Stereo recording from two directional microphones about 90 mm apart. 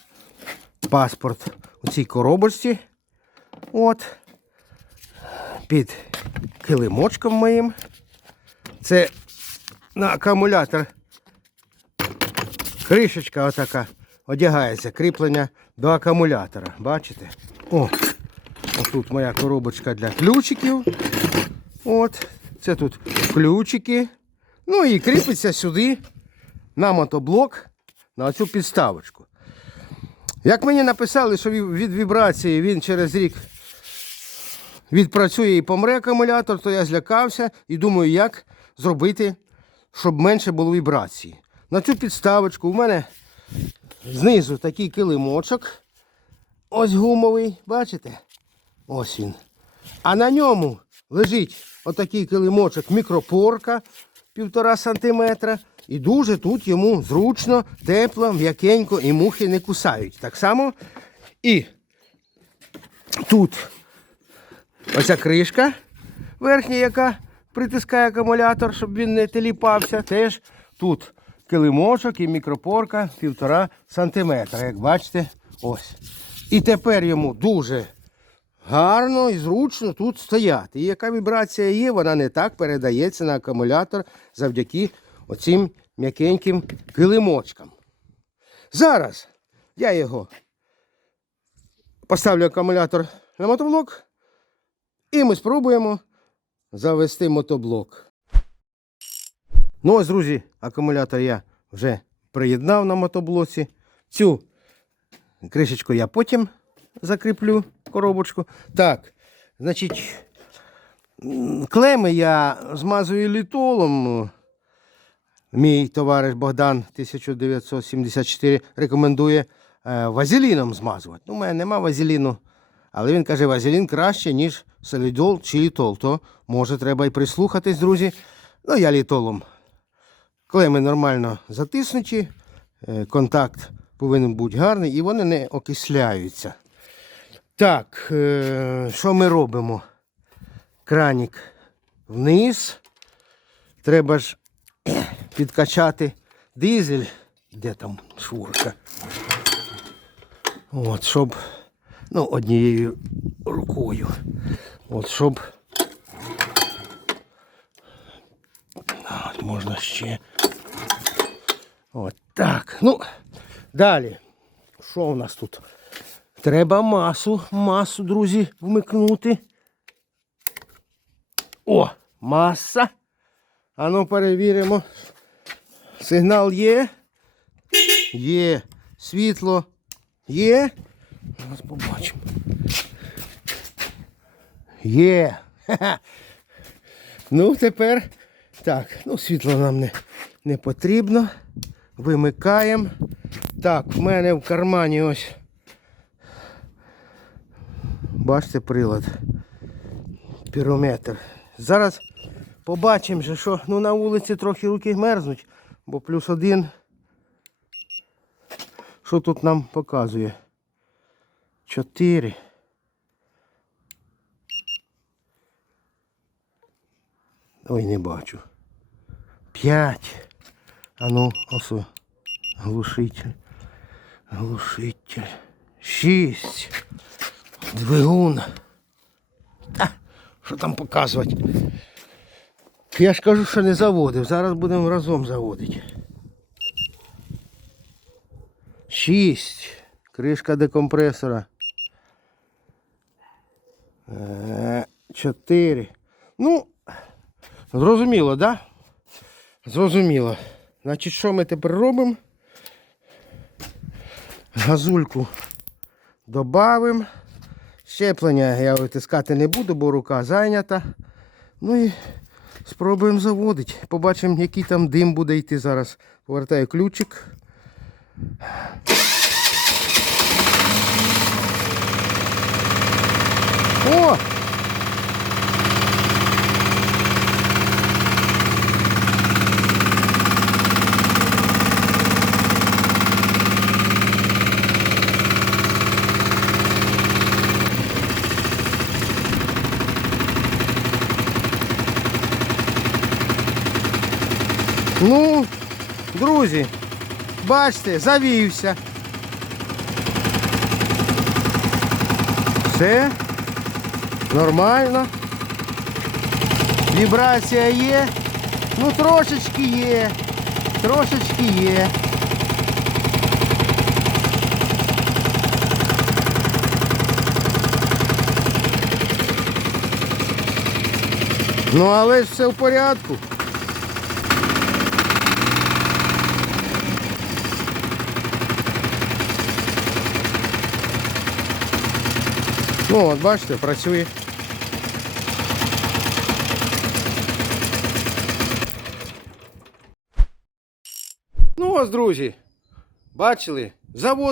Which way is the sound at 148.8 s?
10° right (ahead or behind).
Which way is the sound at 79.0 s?
55° left (ahead or behind).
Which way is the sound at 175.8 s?
50° left (ahead or behind).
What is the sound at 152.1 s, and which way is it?
Speech, 5° right (ahead or behind).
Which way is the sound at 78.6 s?
35° left (ahead or behind).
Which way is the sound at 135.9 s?
45° left (ahead or behind).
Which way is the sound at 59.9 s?
30° left (ahead or behind).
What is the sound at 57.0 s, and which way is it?
Speech, 55° left (ahead or behind).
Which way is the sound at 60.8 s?
15° left (ahead or behind).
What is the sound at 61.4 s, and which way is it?
Speech, centre (ahead or behind).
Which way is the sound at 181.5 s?
45° left (ahead or behind).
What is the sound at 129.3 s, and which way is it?
Speech, 20° left (ahead or behind).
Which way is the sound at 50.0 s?
45° left (ahead or behind).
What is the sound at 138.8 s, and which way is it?
Speech, 35° left (ahead or behind).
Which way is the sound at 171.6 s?
15° left (ahead or behind).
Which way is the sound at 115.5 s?
35° left (ahead or behind).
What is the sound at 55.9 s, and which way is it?
Speech, 50° left (ahead or behind).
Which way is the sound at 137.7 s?
20° left (ahead or behind).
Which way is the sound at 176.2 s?
30° left (ahead or behind).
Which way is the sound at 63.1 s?
35° left (ahead or behind).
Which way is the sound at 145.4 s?
30° left (ahead or behind).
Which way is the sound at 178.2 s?
40° left (ahead or behind).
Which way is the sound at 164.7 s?
35° left (ahead or behind).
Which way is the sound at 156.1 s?
20° right (ahead or behind).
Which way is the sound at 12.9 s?
20° left (ahead or behind).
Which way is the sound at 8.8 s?
20° left (ahead or behind).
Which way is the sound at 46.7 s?
60° left (ahead or behind).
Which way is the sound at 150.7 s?
15° left (ahead or behind).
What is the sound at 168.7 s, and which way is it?
Speech, 20° left (ahead or behind).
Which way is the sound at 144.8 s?
25° left (ahead or behind).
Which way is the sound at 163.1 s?
10° left (ahead or behind).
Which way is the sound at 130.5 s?
35° left (ahead or behind).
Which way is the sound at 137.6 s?
20° left (ahead or behind).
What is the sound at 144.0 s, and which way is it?
Speech, 30° left (ahead or behind).